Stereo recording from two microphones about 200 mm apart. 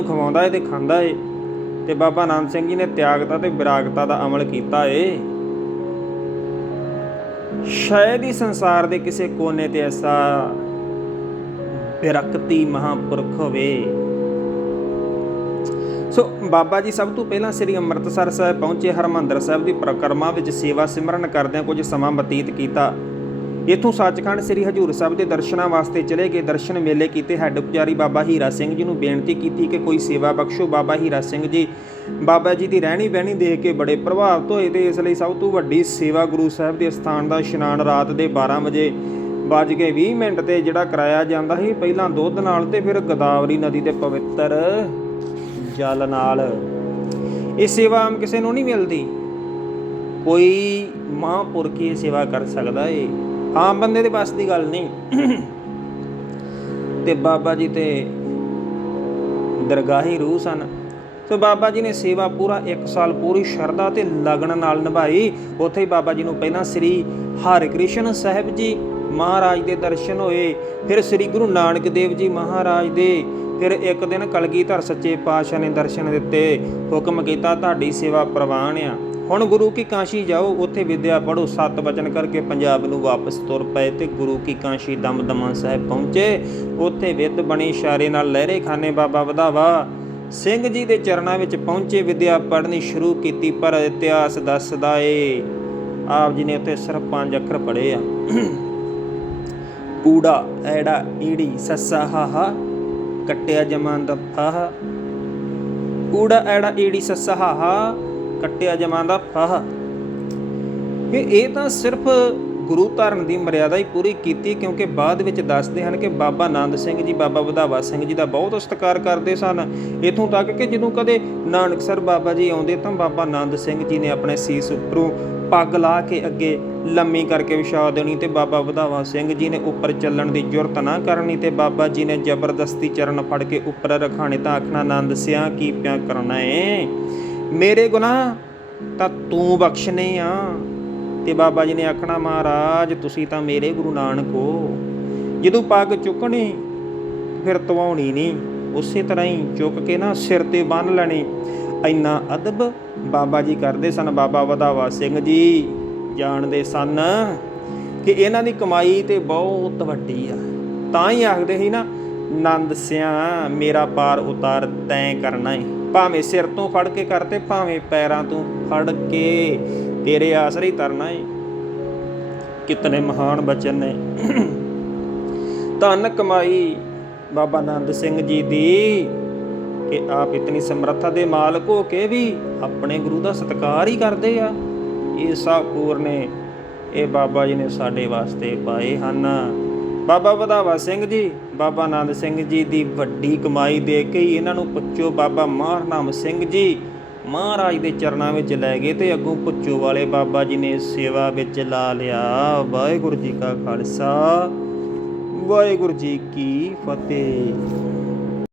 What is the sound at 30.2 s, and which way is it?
Speech, 5° left (ahead or behind).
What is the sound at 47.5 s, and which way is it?
Speech, 5° left (ahead or behind).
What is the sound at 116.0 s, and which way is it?
Speech, 5° left (ahead or behind).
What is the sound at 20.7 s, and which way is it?
Speech, 5° left (ahead or behind).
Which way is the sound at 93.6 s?
Centre (ahead or behind).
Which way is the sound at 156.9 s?
5° left (ahead or behind).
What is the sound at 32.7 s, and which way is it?
Speech, 15° right (ahead or behind).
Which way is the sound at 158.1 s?
10° right (ahead or behind).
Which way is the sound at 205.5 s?
10° left (ahead or behind).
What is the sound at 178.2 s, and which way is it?
Music, 55° right (ahead or behind).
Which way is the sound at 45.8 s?
5° left (ahead or behind).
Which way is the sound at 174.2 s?
5° left (ahead or behind).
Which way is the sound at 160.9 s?
15° right (ahead or behind).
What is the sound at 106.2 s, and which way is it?
Speech, 5° left (ahead or behind).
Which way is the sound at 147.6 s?
5° left (ahead or behind).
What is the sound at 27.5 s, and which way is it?
Speech, 5° left (ahead or behind).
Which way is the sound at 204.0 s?
5° left (ahead or behind).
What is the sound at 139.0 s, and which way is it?
Speech, centre (ahead or behind).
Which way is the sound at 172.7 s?
15° right (ahead or behind).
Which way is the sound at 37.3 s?
15° right (ahead or behind).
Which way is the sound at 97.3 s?
15° right (ahead or behind).